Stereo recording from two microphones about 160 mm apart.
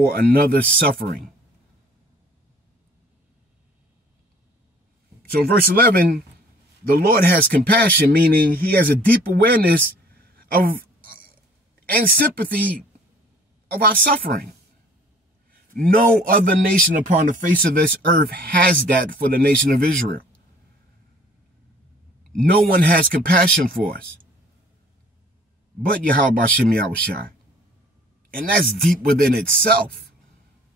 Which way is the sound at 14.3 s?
55° right (ahead or behind).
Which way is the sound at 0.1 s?
70° right (ahead or behind).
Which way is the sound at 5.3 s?
70° right (ahead or behind).